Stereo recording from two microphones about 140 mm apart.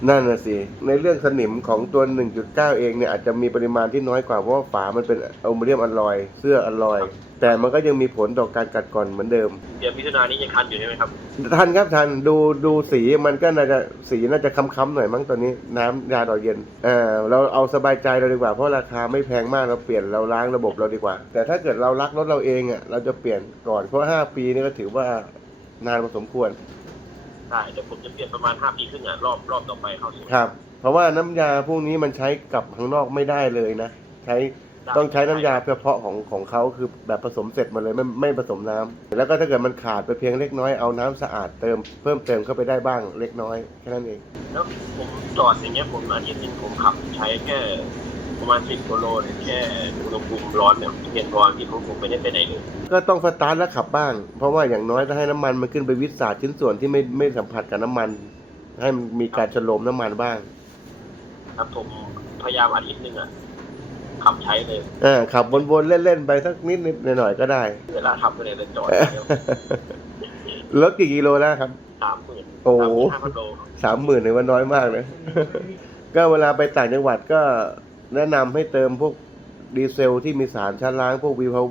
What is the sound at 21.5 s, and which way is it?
Speech, 15° right (ahead or behind).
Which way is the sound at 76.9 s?
10° right (ahead or behind).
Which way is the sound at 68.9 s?
10° right (ahead or behind).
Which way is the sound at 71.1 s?
10° right (ahead or behind).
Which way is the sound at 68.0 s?
35° right (ahead or behind).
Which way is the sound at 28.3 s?
40° right (ahead or behind).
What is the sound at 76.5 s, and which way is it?
Speech, 15° left (ahead or behind).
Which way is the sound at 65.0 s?
5° right (ahead or behind).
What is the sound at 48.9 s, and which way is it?
Speech, 15° right (ahead or behind).